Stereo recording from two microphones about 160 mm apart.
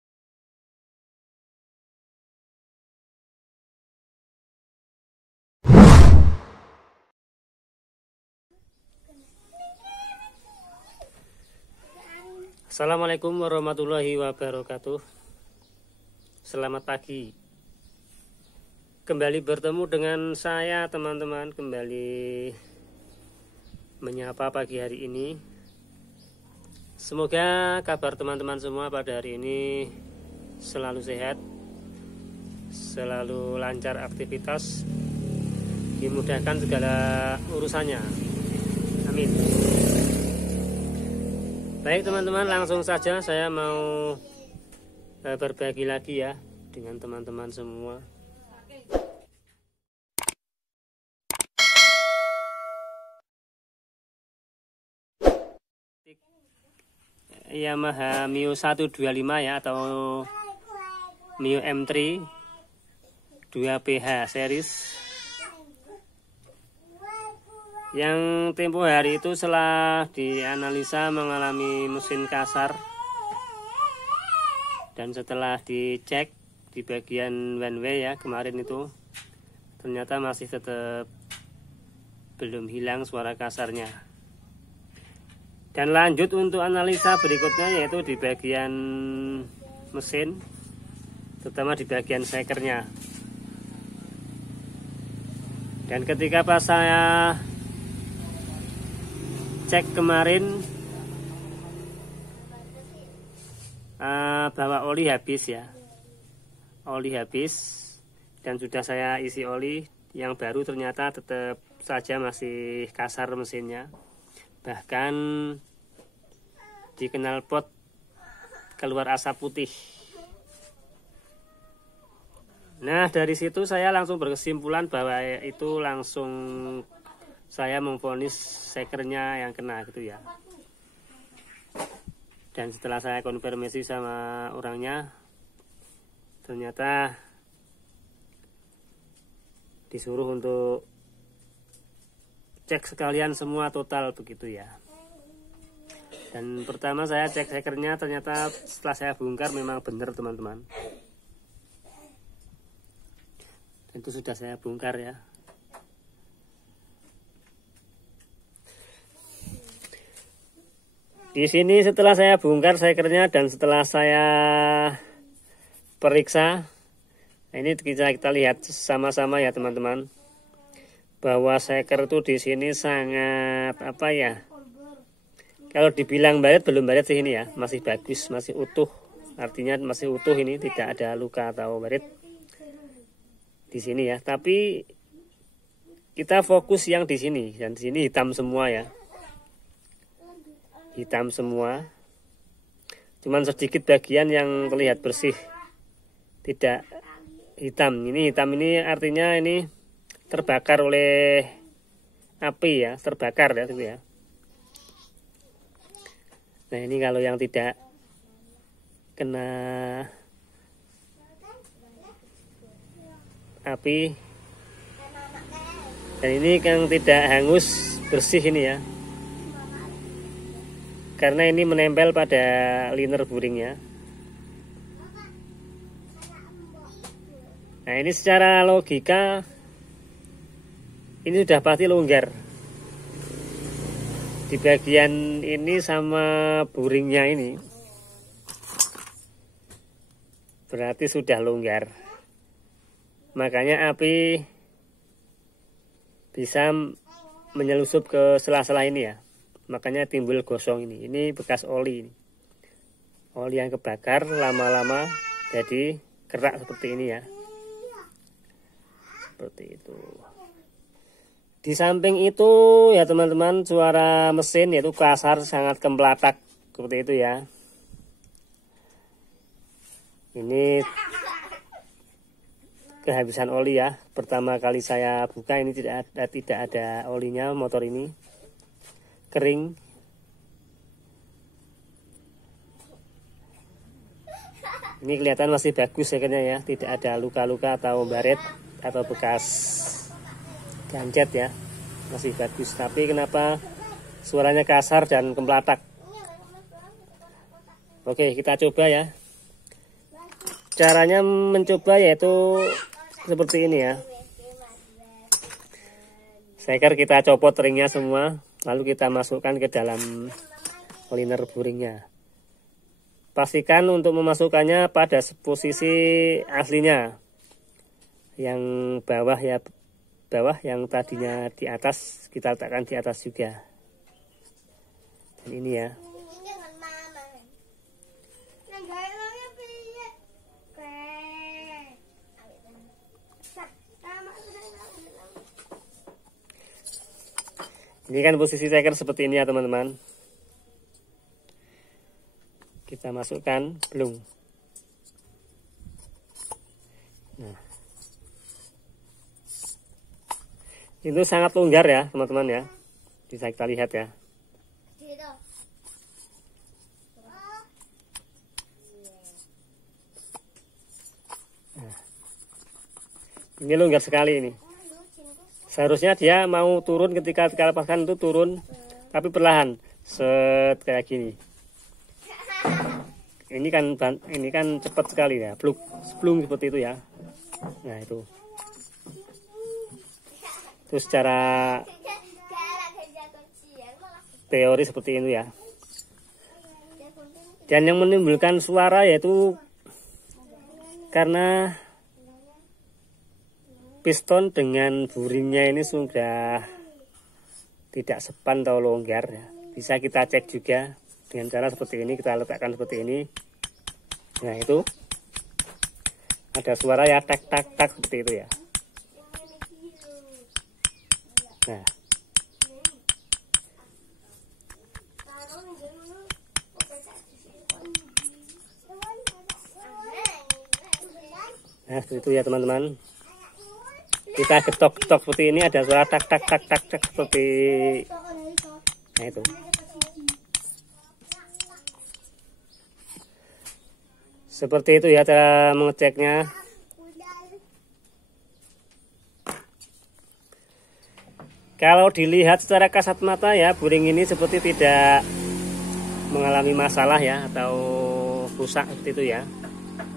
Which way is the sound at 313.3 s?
20° right (ahead or behind).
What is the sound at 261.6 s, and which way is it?
Speech, 20° right (ahead or behind).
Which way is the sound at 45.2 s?
Centre (ahead or behind).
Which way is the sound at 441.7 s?
10° right (ahead or behind).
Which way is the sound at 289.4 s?
Centre (ahead or behind).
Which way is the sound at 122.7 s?
10° right (ahead or behind).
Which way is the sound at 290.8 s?
20° right (ahead or behind).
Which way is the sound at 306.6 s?
15° right (ahead or behind).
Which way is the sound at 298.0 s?
25° right (ahead or behind).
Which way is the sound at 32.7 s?
Centre (ahead or behind).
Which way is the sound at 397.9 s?
15° right (ahead or behind).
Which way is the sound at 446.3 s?
15° right (ahead or behind).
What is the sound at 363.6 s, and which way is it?
Speech, 10° right (ahead or behind).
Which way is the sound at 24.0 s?
Centre (ahead or behind).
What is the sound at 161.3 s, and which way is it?
Speech, 10° right (ahead or behind).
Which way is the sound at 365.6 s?
10° right (ahead or behind).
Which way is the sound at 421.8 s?
15° right (ahead or behind).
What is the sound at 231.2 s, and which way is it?
Speech, 5° right (ahead or behind).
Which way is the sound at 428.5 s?
10° right (ahead or behind).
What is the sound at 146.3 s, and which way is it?
Speech, 10° right (ahead or behind).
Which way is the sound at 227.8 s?
5° right (ahead or behind).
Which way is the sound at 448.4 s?
5° right (ahead or behind).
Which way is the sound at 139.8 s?
15° right (ahead or behind).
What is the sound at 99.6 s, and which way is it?
Speech, 15° right (ahead or behind).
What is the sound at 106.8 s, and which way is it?
Speech, 10° right (ahead or behind).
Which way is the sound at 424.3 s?
10° right (ahead or behind).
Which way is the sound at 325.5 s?
15° right (ahead or behind).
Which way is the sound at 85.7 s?
10° right (ahead or behind).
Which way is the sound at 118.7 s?
5° right (ahead or behind).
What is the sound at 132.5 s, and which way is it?
Speech, 10° right (ahead or behind).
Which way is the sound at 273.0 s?
20° right (ahead or behind).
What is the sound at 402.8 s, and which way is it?
Cutlery, 15° right (ahead or behind).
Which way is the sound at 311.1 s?
20° right (ahead or behind).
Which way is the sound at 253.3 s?
10° right (ahead or behind).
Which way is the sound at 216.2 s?
5° right (ahead or behind).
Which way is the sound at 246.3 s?
10° right (ahead or behind).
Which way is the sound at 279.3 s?
15° right (ahead or behind).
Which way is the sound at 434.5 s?
20° right (ahead or behind).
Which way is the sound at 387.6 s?
10° right (ahead or behind).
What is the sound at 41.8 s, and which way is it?
Speech, centre (ahead or behind).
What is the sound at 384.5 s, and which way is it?
Speech, 10° right (ahead or behind).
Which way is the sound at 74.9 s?
5° right (ahead or behind).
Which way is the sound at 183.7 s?
5° right (ahead or behind).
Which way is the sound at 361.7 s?
10° right (ahead or behind).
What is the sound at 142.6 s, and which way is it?
Speech, 15° right (ahead or behind).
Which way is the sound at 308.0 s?
10° right (ahead or behind).